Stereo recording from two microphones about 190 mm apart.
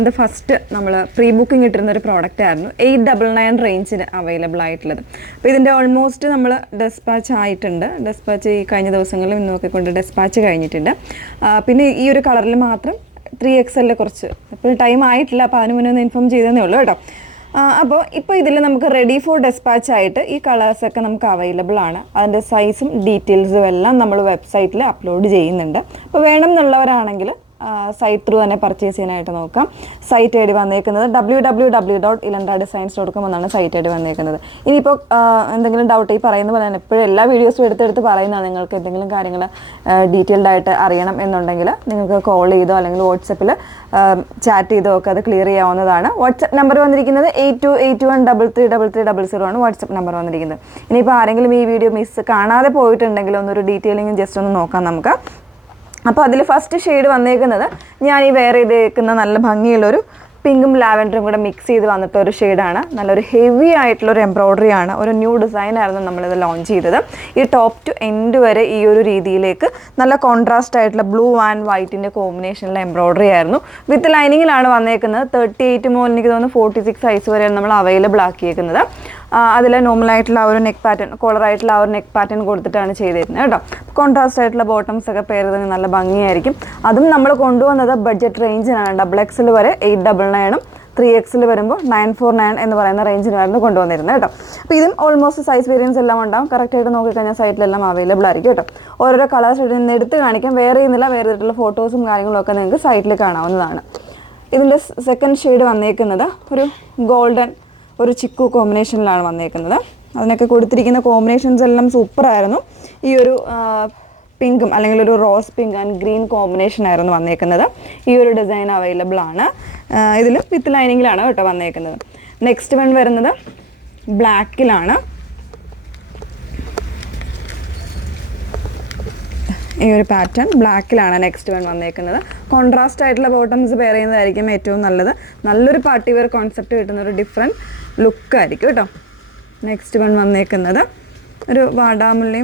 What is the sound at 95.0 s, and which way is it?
A woman's voice, 20° left (ahead or behind).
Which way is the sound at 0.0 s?
65° right (ahead or behind).